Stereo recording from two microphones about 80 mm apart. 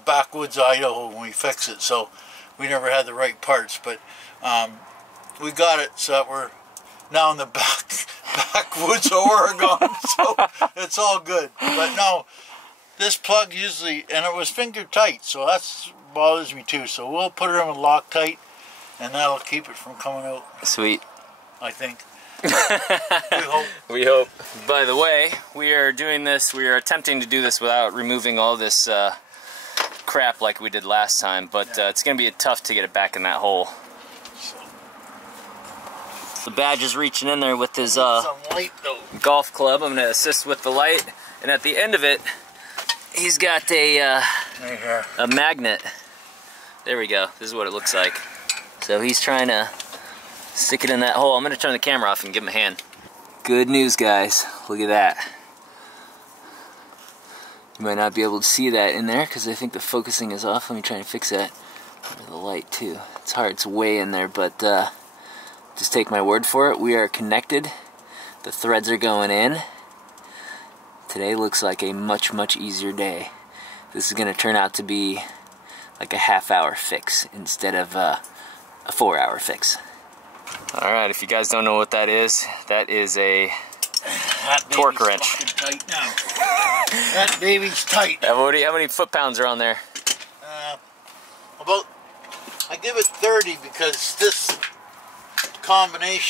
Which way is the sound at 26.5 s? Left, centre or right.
Right.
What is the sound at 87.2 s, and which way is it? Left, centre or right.
Speech, centre.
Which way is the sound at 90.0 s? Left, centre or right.
Centre.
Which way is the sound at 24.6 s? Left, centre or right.
Right.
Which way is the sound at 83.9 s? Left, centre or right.
Centre.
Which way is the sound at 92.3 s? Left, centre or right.
Centre.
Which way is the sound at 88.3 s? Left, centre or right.
Right.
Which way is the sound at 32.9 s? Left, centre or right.
Right.